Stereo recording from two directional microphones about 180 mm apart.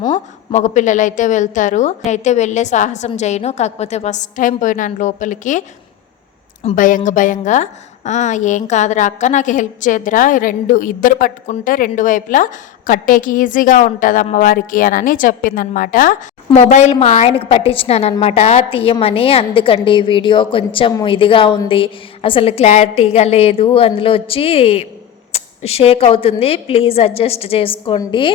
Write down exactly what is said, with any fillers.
మగపిల్లలు అయితే వెళ్తారు. అయితే వెళ్ళే సాహసం చేయను, కాకపోతే ఫస్ట్ టైం పోయినాను లోపలికి భయంగా భయంగా. ఏం కాదురా అక్క, నాకు హెల్ప్ చేద్దురా, రెండు ఇద్దరు పట్టుకుంటే రెండు వైపులా కట్టేకి ఈజీగా ఉంటుంది అమ్మవారికి అని చెప్పిందనమాట. మొబైల్ మా ఆయనకి పట్టించినానమాట తీయమని, అందుకండి వీడియో కొంచెం ఇదిగా ఉంది, అసలు క్లారిటీగా లేదు, అందులో వచ్చి షేక్ అవుతుంది, ప్లీజ్ అడ్జస్ట్ చేసుకోండి.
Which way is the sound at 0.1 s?
40° left (ahead or behind).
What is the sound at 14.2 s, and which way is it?
A woman's voice, 45° left (ahead or behind).